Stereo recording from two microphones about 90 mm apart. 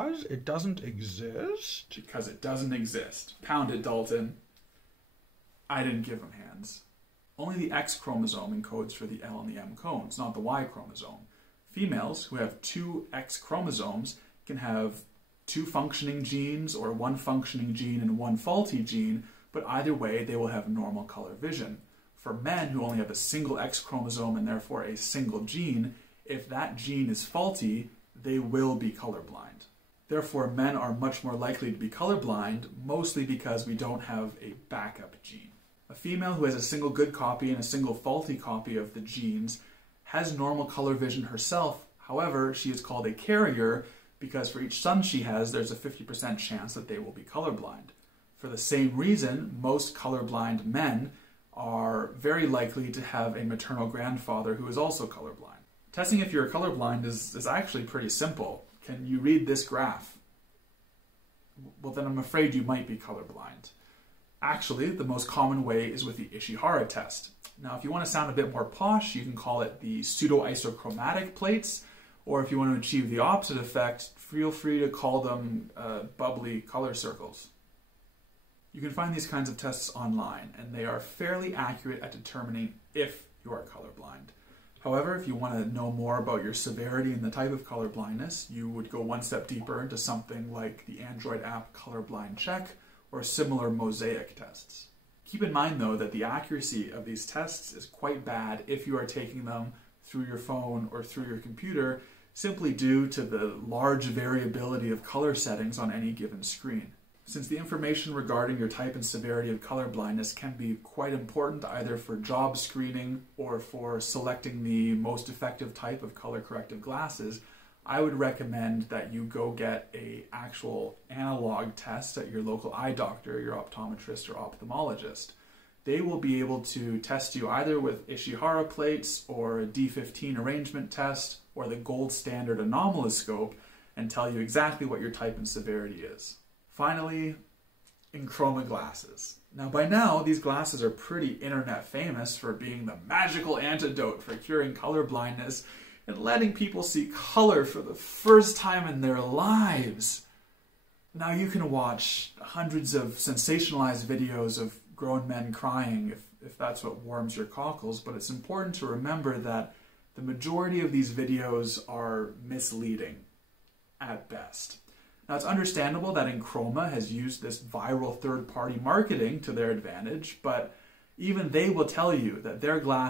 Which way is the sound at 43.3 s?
25° right (ahead or behind).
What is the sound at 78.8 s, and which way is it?
Speech, 30° right (ahead or behind).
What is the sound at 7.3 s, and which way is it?
Speech, 30° right (ahead or behind).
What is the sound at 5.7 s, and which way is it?
Speech, 25° right (ahead or behind).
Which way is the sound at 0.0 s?
10° right (ahead or behind).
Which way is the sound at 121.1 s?
25° right (ahead or behind).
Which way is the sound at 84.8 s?
30° right (ahead or behind).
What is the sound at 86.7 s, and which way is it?
Speech, 30° right (ahead or behind).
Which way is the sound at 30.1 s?
30° right (ahead or behind).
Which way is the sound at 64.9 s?
30° right (ahead or behind).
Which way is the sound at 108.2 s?
25° right (ahead or behind).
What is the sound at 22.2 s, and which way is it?
Speech, 30° right (ahead or behind).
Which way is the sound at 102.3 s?
30° right (ahead or behind).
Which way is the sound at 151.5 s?
35° right (ahead or behind).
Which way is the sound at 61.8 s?
35° right (ahead or behind).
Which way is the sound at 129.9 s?
25° right (ahead or behind).